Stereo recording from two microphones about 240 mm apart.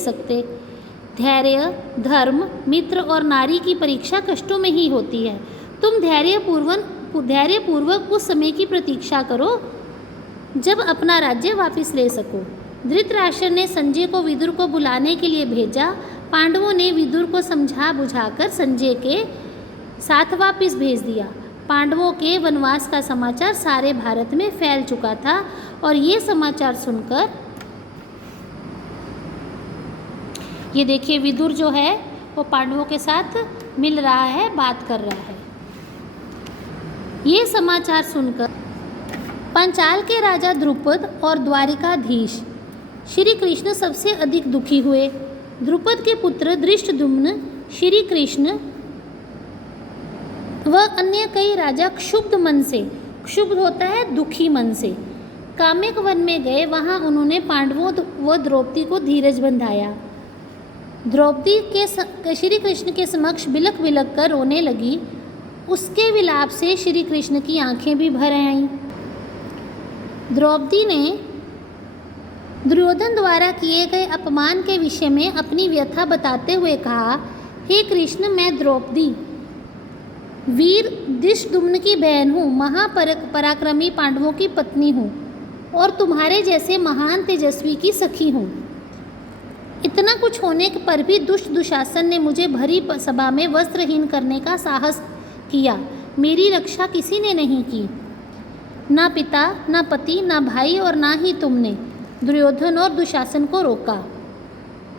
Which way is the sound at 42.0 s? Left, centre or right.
Centre.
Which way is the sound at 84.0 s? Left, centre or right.
Centre.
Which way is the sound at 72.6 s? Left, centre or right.
Centre.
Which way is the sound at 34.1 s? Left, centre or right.
Left.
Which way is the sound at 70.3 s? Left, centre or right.
Centre.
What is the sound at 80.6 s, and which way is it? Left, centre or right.
A woman's voice, left.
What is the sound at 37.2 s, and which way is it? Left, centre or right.
A woman's voice, left.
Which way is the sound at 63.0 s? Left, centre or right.
Centre.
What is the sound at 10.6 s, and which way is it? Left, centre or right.
A woman's voice, left.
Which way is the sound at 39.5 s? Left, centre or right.
Centre.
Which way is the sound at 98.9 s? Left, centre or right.
Left.